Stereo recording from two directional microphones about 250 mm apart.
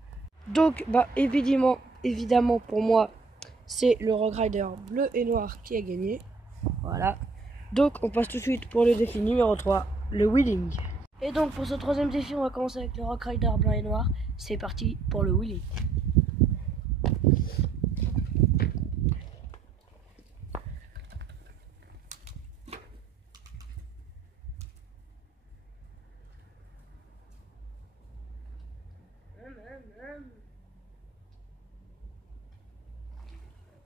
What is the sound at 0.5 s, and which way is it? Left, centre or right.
A woman's voice, centre.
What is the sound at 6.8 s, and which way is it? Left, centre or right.
Speech, centre.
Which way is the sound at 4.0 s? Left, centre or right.
Right.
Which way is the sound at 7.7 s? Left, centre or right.
Centre.